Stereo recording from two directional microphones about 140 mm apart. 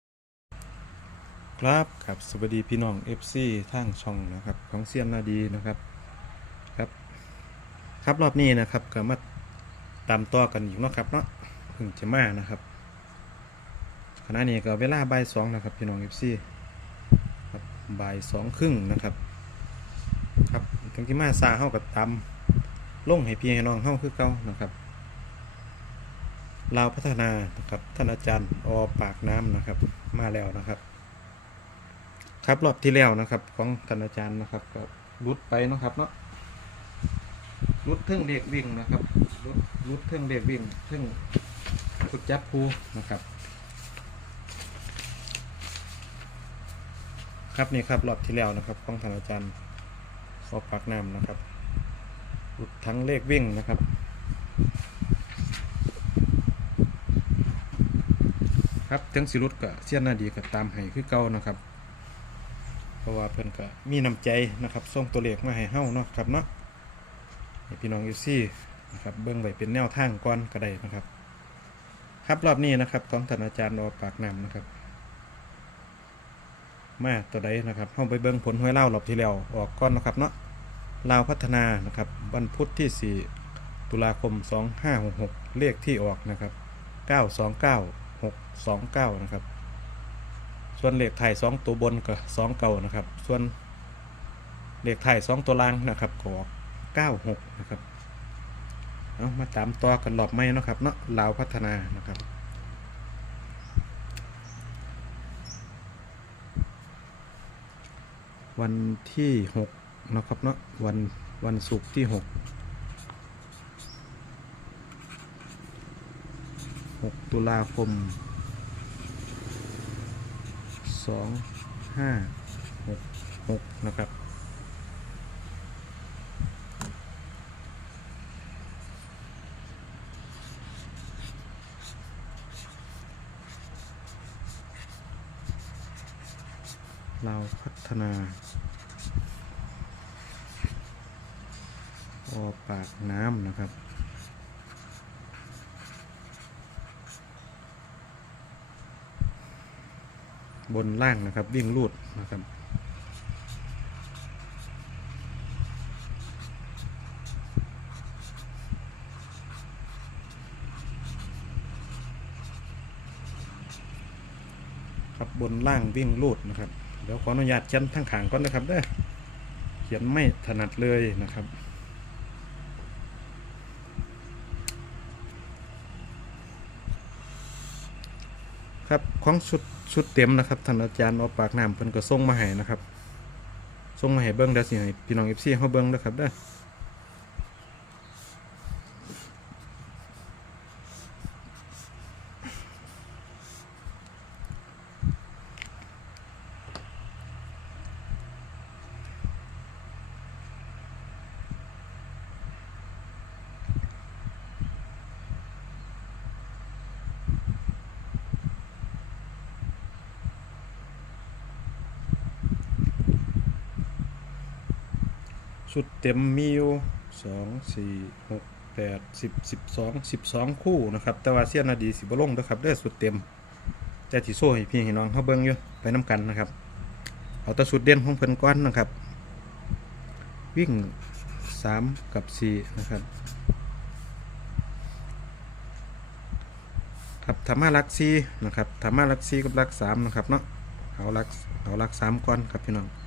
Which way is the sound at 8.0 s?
85° left.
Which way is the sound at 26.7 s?
65° left (ahead or behind).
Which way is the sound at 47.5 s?
90° left.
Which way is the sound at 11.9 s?
90° left.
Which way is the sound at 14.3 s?
90° left.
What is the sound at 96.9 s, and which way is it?
Speech, 90° left.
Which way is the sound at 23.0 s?
65° left (ahead or behind).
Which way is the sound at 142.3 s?
90° left.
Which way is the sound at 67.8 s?
75° left (ahead or behind).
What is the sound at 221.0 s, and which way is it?
A man's voice, 90° left.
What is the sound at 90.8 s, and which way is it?
Speech, 60° left (ahead or behind).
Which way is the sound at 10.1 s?
60° left (ahead or behind).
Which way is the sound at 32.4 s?
65° left (ahead or behind).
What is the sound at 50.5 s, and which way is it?
Speech, 55° left (ahead or behind).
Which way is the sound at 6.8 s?
90° left.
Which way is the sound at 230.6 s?
90° left.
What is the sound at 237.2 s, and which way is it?
A man's voice, 90° left.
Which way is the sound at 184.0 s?
90° left.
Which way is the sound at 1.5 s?
60° left (ahead or behind).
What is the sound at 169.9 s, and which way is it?
A man's voice, 85° left.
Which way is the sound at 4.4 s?
80° left.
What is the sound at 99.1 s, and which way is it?
Speech, 90° left.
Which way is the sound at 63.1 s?
85° left.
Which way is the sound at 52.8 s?
65° left (ahead or behind).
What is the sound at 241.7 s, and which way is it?
A man's voice, 90° left.